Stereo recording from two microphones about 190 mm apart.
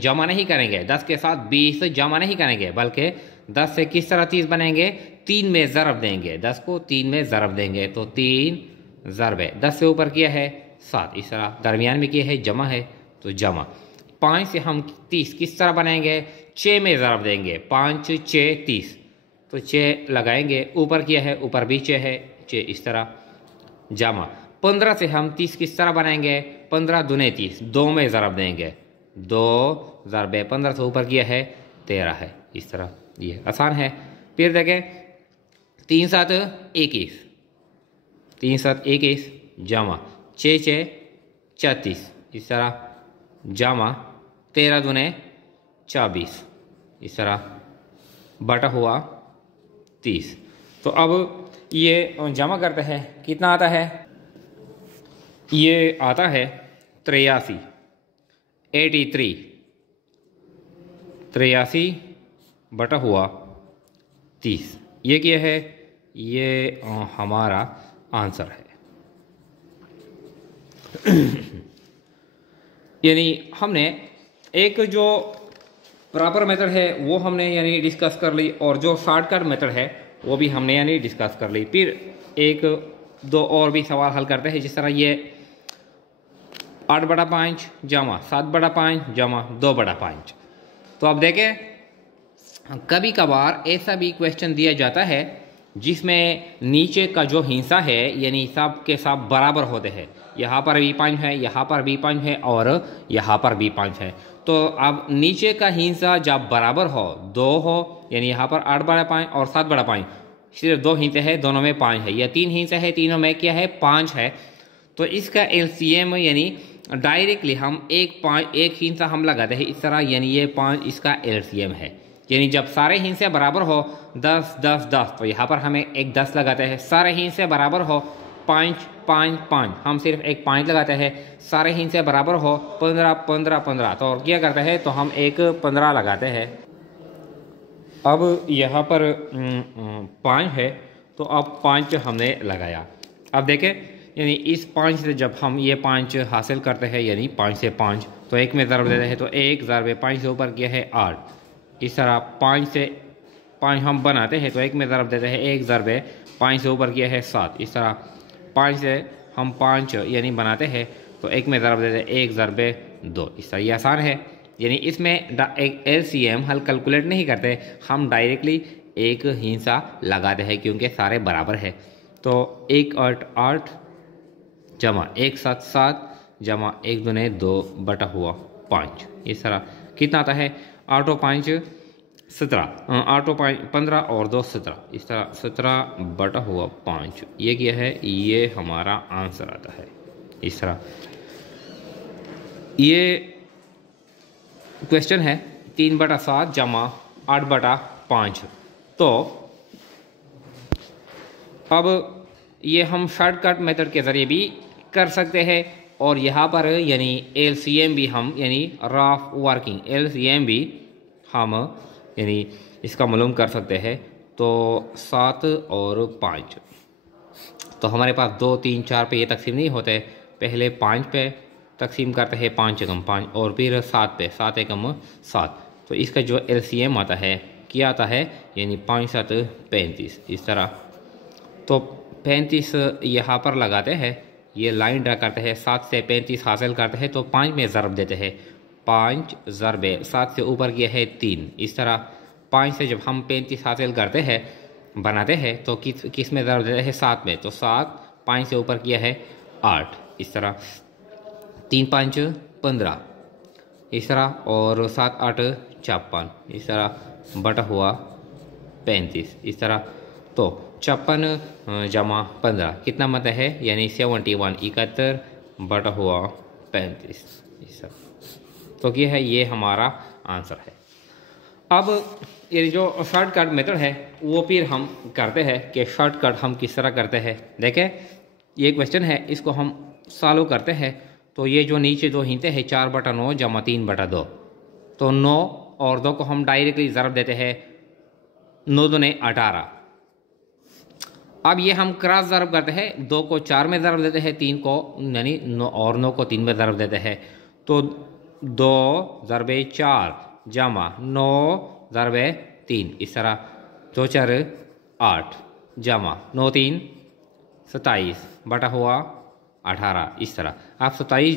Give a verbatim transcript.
जमा नहीं करेंगे, दस के साथ बीस जमा नहीं करेंगे, बल्कि दस से किस तरह तीस बनेंगे, तीन में ज़रब देंगे, दस को तीन में ज़रब देंगे, तो तीन ज़रब है, दस से ऊपर किया है सात, इस तरह दरमियान में किया है जमा है तो जमा। पाँच से हम तीस किस तरह बनाएंगे, छः में ज़रब देंगे, पाँच छः तीस, तो छः लगाएंगे, ऊपर किया है ऊपर भी छः है, छः इस तरह जमा। पंद्रह से हम तीस किस तरह बनाएंगे, पंद्रह दुने तीस, दो में ज़रब देंगे, दो ज़रब है, पंद्रह से ऊपर किया है तेरह है, इस तरह ये आसान है। फिर देखें तीन सात इक्कीस, तीन सात इक्कीस जमा, छः छः छत्तीस, इस तरह जमा, तेरह दुने चौबीस, इस तरह बटा हुआ तीस। तो अब ये जमा करते हैं, कितना आता है, ये आता है तिरासी, एटी थ्री, तिरासी बटा हुआ तीस, ये क्या है, ये हमारा आंसर है। यानी हमने एक जो प्रॉपर मेथड है वो हमने यानी डिस्कस कर ली, और जो शॉर्टकट मेथड है वो भी हमने यानी डिस्कस कर ली। फिर एक दो और भी सवाल हल करते हैं, जिस तरह ये आठ बटा पाँच जमा, सात बटा पाँच जमा, दो बटा पाँच। तो अब देखें कभी कभार ऐसा भी क्वेश्चन दिया जाता है जिसमें नीचे का जो हिस्सा है यानी सब के सब बराबर होते हैं, यहाँ पर भी पाँच है, यहाँ पर भी पाँच है और यहाँ पर भी पाँच है। तो अब नीचे का हिस्सा जब बराबर हो, दो हो, यानी यहाँ पर आठ बड़ा पाँच और सात बड़ा पाँच, सिर्फ दो हिस्से हैं, दोनों में पाँच है, या तीन हिस्से है, तीनों में क्या है, पाँच है। तो इसका एलसीएम यानी डायरेक्टली हम एक पाँच एक हिस्सा हम लगाते हैं इस तरह, यानी ये पाँच इसका एलसीएम है। यानी जब सारे हिस्से बराबर हो, दस दस दस, तो यहाँ पर हमें एक दस लगाते हैं। सारे हिस्से बराबर हो, पाँच पाँच पाँच, हम सिर्फ एक पाँच लगाते हैं। सारे हिस्से बराबर हो, पंद्रह पंद्रह पंद्रह, तो क्या करते हैं, तो हम एक पंद्रह लगाते हैं। अब यहाँ पर पाँच है तो अब पाँच हमने लगाया। अब देखें यानी इस पाँच से जब हम ये पाँच हासिल करते हैं, यानी पाँच से पाँच, तो एक में ज़रब देते हैं, तो एक ज़रब पाँच से ऊपर किया है आठ, इस तरह पाँच से पाँच हम बनाते हैं, तो एक में ज़रब देते हैं, एक ज़रब पाँच से ऊपर किया है सात, इस तरह पाँच से हम पाँच यानी बनाते हैं, तो एक में ज़रब देते हैं, एक ज़रब दो, इस तरह ये आसान है। यानी इसमें एक एलसीएम हल कैलकुलेट नहीं करते, हम डायरेक्टली एक हिस्सा लगाते हैं क्योंकि सारे बराबर है। तो एक आठ आठ जमा एक सात सात जमा एक दूने दो बटा हुआ पाँच। ये सारा कितना आता है, आठ और पाँच सत्रह, आठ और पाँच पंद्रह और दो सत्रह, इस तरह सत्रह बटा हुआ पाँच। ये क्या है, ये हमारा आंसर आता है। इस तरह ये क्वेश्चन है तीन बटा सात जमा आठ बटा पाँच। तो अब ये हम शॉर्टकट मेथड के ज़रिए भी कर सकते हैं और यहाँ पर यानी एलसीएम भी हम यानी रफ वर्किंग एलसीएम भी हम यानी इसका मालूम कर सकते हैं। तो सात और पाँच, तो हमारे पास दो तीन चार पे ये तकसीम नहीं होते, पहले पाँच पे तकसीम करते हैं, पाँच एकम पाँच और फिर सात पे, सात एकम सात। तो इसका जो एलसीएम आता है क्या आता है, यानी पाँच सात पैंतीस। इस तरह तो पैंतीस यहाँ पर लगाते हैं, ये लाइन ड्रा करते हैं, सात से पैंतीस हासिल करते हैं तो पाँच में ज़रब देते हैं, पाँच ज़रब सात से ऊपर किया है तीन। इस तरह पाँच से जब हम पैंतीस हासिल करते हैं बनाते हैं तो किस किस में ज़रब देते हैं, सात में। तो सात पाँच से ऊपर किया है आठ। इस तरह तीन पाँच पंद्रह, इस तरह और सात आठ छप्पन, इस तरह बटा हुआ पैंतीस। इस तरह तो छप्पन जमा पंद्रह कितना मत है, यानी सेवेंटी वन इकहत्तर बटा हुआ पैंतीस। इस तरह तो क्या है, ये हमारा आंसर है। अब ये जो शॉर्टकट मेथड है वो फिर हम करते हैं कि शॉर्टकट हम किस तरह करते हैं। देखें ये क्वेश्चन है, इसको हम सॉल्व करते हैं। तो ये जो नीचे दो हिंते हैं, चार बटा नौ जमा तीन बटा दो, तो नौ और दो को हम डायरेक्टली ज़रब देते हैं, नौ दूने अठारह। अब ये हम क्रॉस ज़रब करते हैं, दो को चार में ज़रब देते हैं, तीन को यानी नौ और नौ को तीन में ज़रब देते हैं। तो दो ज़रबे चार जमा नौ ज़रबे तीन, इस तरह दो चार आठ जमा नौ तीन सत्ताईस बटा हुआ अठारह। इस तरह आप सत्ताईस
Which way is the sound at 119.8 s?
45° left (ahead or behind).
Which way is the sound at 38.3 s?
45° left (ahead or behind).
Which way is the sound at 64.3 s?
45° left (ahead or behind).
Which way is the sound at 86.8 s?
45° left (ahead or behind).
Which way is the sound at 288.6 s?
45° left (ahead or behind).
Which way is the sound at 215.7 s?
40° left (ahead or behind).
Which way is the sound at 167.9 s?
50° left (ahead or behind).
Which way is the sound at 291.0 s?
45° left (ahead or behind).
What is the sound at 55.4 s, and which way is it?
Speech, 30° left (ahead or behind).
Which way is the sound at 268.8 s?
40° left (ahead or behind).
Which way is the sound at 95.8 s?
40° left (ahead or behind).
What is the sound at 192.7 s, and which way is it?
A man's voice, 50° left (ahead or behind).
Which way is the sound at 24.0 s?
45° left (ahead or behind).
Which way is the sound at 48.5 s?
45° left (ahead or behind).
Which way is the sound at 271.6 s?
40° left (ahead or behind).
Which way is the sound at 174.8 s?
60° left (ahead or behind).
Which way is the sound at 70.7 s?
30° left (ahead or behind).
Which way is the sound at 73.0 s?
35° left (ahead or behind).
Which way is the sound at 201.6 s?
40° left (ahead or behind).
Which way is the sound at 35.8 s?
40° left (ahead or behind).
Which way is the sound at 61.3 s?
45° left (ahead or behind).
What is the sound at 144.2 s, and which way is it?
Speech, 50° left (ahead or behind).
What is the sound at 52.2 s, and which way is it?
Speech, 15° left (ahead or behind).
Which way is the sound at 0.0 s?
40° left (ahead or behind).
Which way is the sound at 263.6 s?
45° left (ahead or behind).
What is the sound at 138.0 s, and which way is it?
A man's voice, 10° left (ahead or behind).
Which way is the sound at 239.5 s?
45° left (ahead or behind).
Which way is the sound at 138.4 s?
30° left (ahead or behind).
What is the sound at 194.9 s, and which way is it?
A man's voice, 50° left (ahead or behind).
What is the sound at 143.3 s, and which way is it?
Speech, 50° left (ahead or behind).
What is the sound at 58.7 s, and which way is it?
Speech, 45° left (ahead or behind).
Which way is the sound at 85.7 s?
40° left (ahead or behind).